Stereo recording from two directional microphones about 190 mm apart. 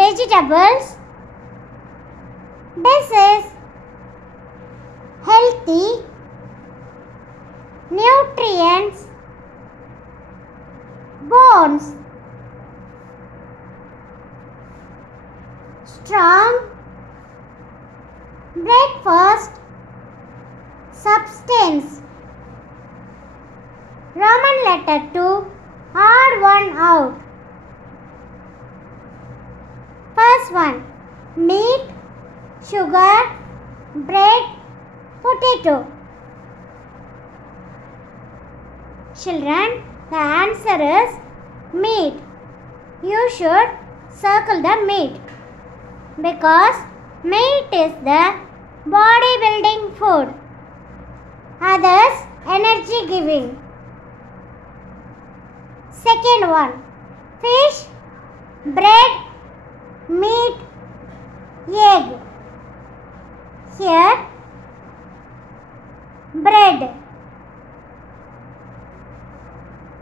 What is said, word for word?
vegetables. This is healthy, nutrients, bones, strong, breakfast, substance. Roman letter two, odd one out. First one, meat, sugar, bread, potato. Children, the answer is meat. You should circle the meat because meat is the bodybuilding food. Others, energy giving. Second one, fish, bread, meat, egg. Here, bread.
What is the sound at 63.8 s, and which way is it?
A child's voice, 10° right (ahead or behind).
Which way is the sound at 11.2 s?
10° right (ahead or behind).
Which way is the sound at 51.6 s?
10° right (ahead or behind).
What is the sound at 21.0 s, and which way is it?
A child's voice, 15° right (ahead or behind).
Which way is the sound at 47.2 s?
5° right (ahead or behind).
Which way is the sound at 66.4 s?
10° right (ahead or behind).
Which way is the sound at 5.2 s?
20° right (ahead or behind).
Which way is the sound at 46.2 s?
5° right (ahead or behind).